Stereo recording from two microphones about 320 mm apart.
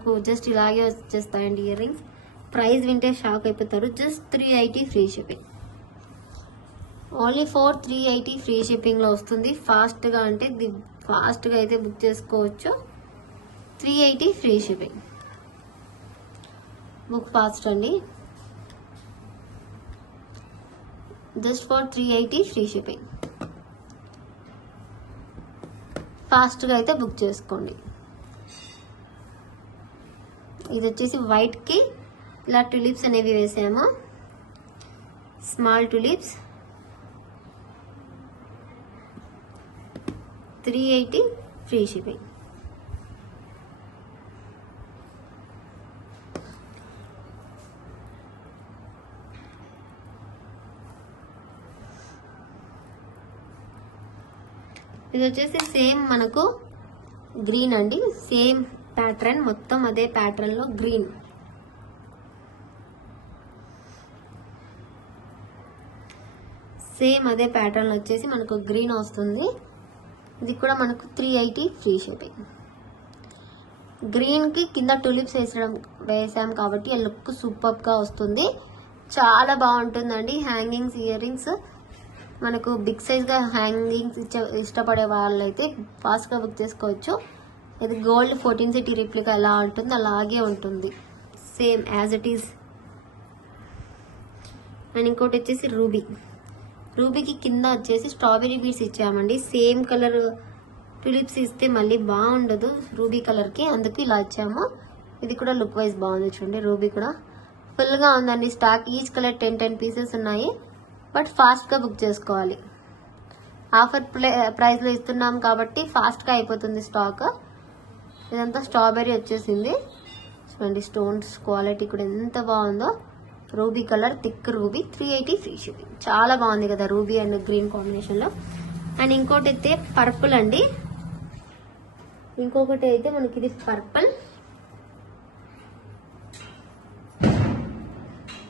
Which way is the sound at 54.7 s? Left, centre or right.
Right.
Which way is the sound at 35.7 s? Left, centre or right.
Right.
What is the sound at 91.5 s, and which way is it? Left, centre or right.
A woman's voice, right.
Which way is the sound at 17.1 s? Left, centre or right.
Centre.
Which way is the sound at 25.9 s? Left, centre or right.
Centre.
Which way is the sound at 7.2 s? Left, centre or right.
Centre.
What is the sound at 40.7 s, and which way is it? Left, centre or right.
A woman's voice, right.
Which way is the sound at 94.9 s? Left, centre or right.
Right.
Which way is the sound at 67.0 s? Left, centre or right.
Right.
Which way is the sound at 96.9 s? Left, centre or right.
Right.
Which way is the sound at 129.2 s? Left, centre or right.
Right.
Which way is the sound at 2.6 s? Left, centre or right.
Right.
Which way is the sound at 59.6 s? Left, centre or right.
Right.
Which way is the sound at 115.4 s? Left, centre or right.
Centre.